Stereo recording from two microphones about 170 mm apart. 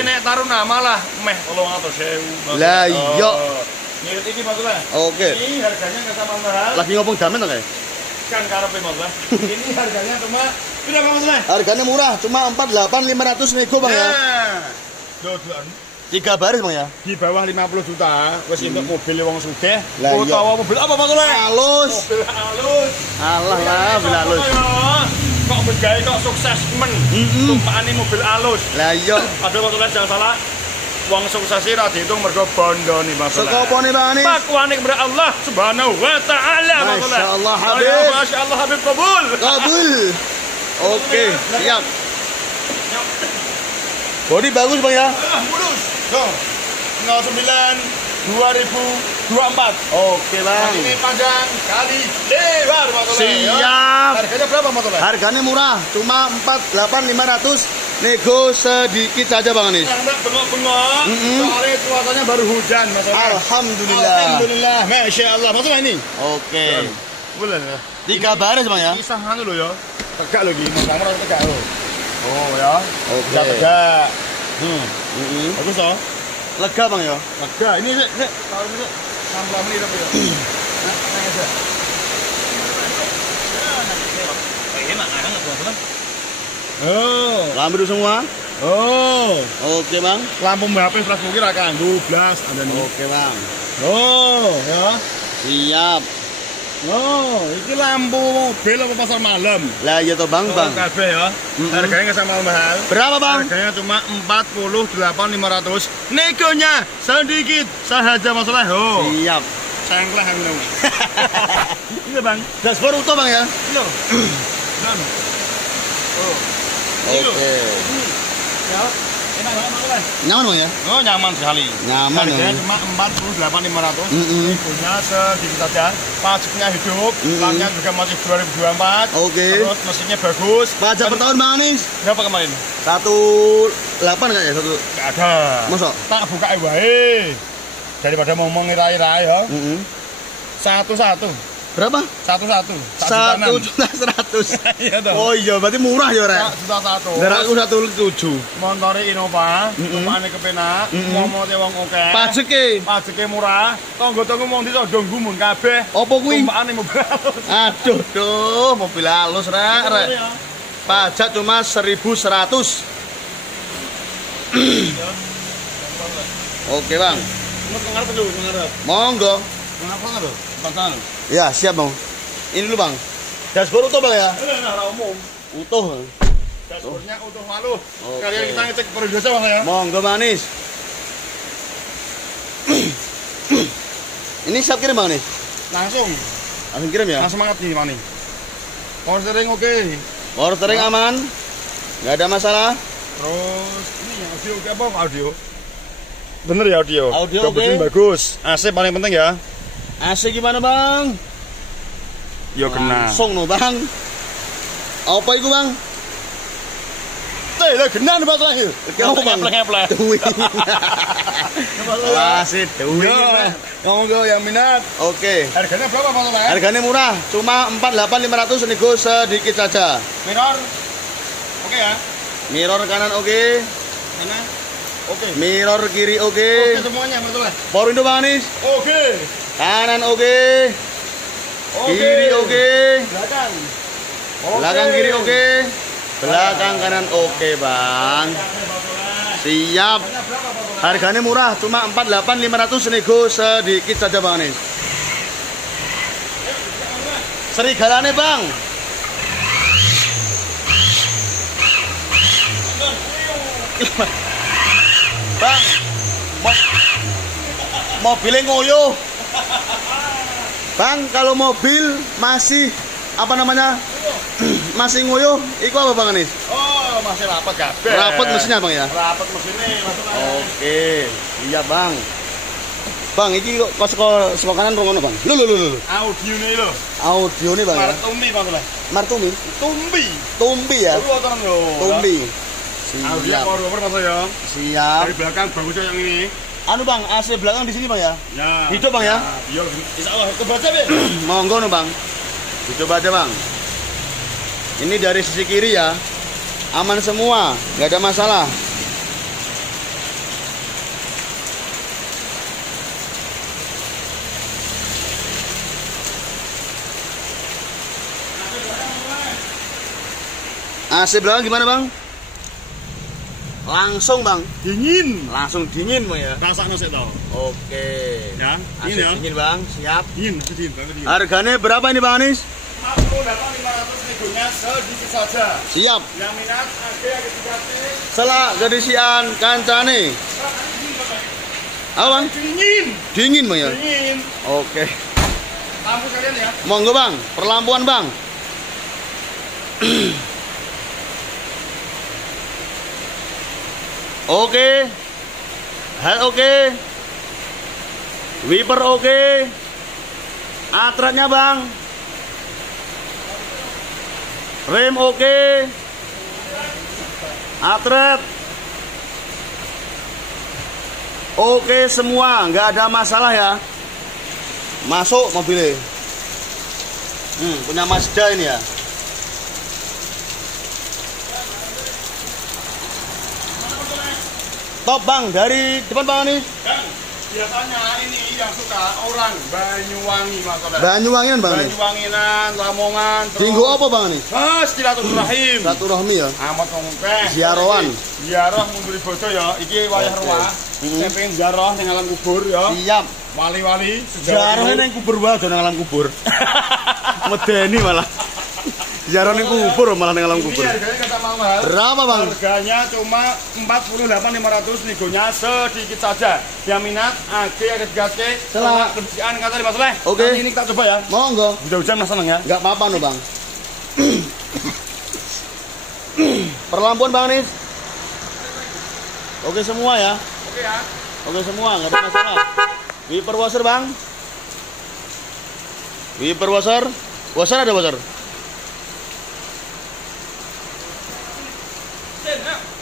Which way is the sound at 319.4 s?
35° left (ahead or behind).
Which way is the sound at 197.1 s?
35° left (ahead or behind).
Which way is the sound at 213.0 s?
70° right (ahead or behind).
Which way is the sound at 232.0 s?
Centre (ahead or behind).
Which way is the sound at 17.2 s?
45° left (ahead or behind).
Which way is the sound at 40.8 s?
5° right (ahead or behind).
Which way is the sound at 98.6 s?
65° right (ahead or behind).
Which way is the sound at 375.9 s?
Centre (ahead or behind).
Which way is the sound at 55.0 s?
20° right (ahead or behind).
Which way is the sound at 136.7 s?
55° right (ahead or behind).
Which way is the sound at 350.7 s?
15° right (ahead or behind).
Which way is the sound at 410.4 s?
25° left (ahead or behind).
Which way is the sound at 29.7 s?
10° left (ahead or behind).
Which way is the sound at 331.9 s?
5° right (ahead or behind).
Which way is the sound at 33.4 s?
15° right (ahead or behind).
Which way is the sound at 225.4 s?
10° right (ahead or behind).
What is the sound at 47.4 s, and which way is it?
Speech, 50° right (ahead or behind).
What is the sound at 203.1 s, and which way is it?
Speech, 10° left (ahead or behind).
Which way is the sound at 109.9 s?
60° right (ahead or behind).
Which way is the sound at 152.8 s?
20° right (ahead or behind).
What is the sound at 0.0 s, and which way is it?
Speech, 5° right (ahead or behind).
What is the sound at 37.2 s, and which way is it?
Speech, 10° right (ahead or behind).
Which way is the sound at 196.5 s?
15° right (ahead or behind).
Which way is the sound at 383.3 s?
25° right (ahead or behind).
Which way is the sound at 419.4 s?
30° left (ahead or behind).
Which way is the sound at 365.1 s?
5° right (ahead or behind).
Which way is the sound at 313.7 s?
30° left (ahead or behind).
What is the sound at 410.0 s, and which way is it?
A man's voice, 10° right (ahead or behind).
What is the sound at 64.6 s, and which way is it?
Speech, 45° left (ahead or behind).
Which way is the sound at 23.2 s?
10° right (ahead or behind).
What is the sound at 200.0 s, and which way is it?
Speech, 30° left (ahead or behind).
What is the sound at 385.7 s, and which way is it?
Speech, 25° right (ahead or behind).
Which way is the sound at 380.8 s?
20° right (ahead or behind).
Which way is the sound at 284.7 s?
15° right (ahead or behind).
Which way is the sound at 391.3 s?
35° left (ahead or behind).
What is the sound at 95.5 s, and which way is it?
Speech, 40° right (ahead or behind).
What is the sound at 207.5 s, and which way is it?
Speech, 15° right (ahead or behind).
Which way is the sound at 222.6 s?
Centre (ahead or behind).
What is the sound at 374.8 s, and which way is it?
Speech, 15° right (ahead or behind).